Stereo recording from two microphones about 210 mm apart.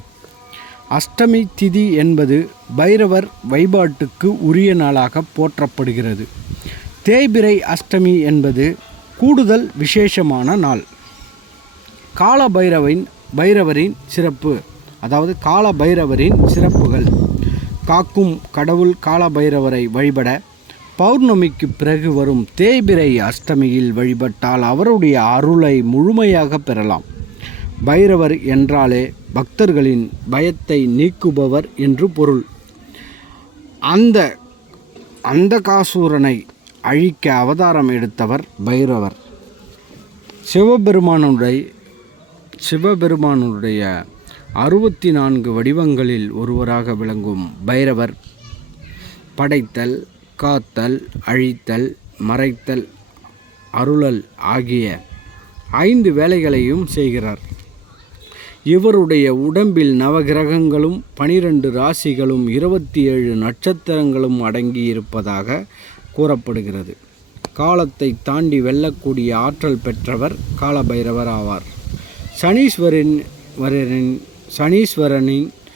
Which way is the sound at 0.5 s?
45° right (ahead or behind).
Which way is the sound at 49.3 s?
50° right (ahead or behind).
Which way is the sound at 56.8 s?
40° right (ahead or behind).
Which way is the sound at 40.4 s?
30° right (ahead or behind).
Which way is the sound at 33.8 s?
30° right (ahead or behind).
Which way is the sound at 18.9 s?
40° right (ahead or behind).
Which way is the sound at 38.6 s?
20° right (ahead or behind).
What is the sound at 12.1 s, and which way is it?
Speech, 40° right (ahead or behind).